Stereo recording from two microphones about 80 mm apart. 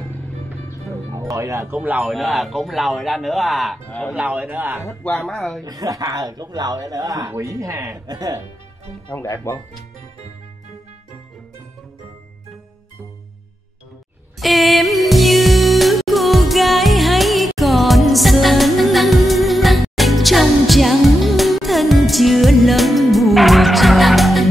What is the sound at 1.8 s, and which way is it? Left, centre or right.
A man's voice, centre.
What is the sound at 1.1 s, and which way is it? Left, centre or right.
Speech, right.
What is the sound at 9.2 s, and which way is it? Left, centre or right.
Speech, left.